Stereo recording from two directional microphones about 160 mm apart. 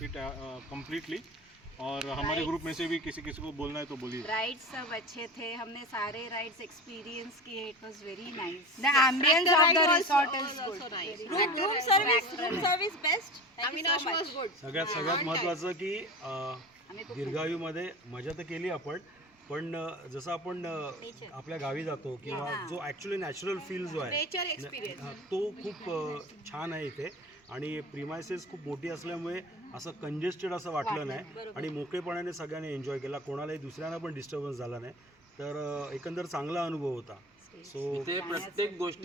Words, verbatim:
It completely. और हमारे group में से भी किसी किसी को बोलना है तो बोलिए। राइड्स सब अच्छे थे, हमने सारे राइड्स एक्सपीरियंस किए। इट वाज very nice. The ambience of the resort is good. Room room service room service best. Avinash वाज गुड। सगळ्यात सगळ्यात महत्त्वाचं की दीर्घायुमध्ये मजा तर केली आपण, पण जसं आपण आपल्या गावी जातो किंवा जो ॲक्च्युअली नॅचरल फील जो आहे तो खूप छान आहे इथे। आणि प्रिमायसेस खूप मोठी असल्यामुळे असं कंजेस्टेड असं वाटलं नाही आणि मोकळेपणाने सगळ्यांनी एन्जॉय केला, कोणालाही दुसऱ्यांना पण डिस्टर्बन्स झाला नाही। तर एकंदर चांगला अनुभव होता। सो इथे प्रत्येक गोष्टी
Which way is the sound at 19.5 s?
10° right (ahead or behind).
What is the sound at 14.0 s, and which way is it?
A woman's voice, 30° left (ahead or behind).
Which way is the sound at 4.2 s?
5° left (ahead or behind).